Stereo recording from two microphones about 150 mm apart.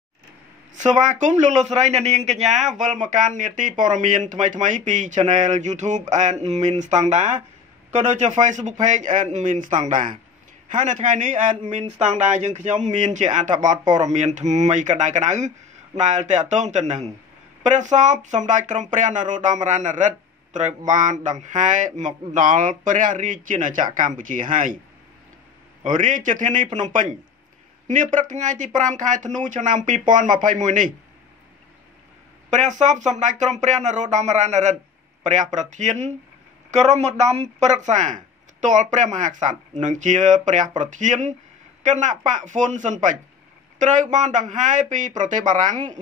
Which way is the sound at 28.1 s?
55° right (ahead or behind).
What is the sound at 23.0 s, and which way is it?
Speech, 60° right (ahead or behind).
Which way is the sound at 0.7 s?
55° right (ahead or behind).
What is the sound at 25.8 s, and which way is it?
Speech, 60° right (ahead or behind).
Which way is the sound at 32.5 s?
55° right (ahead or behind).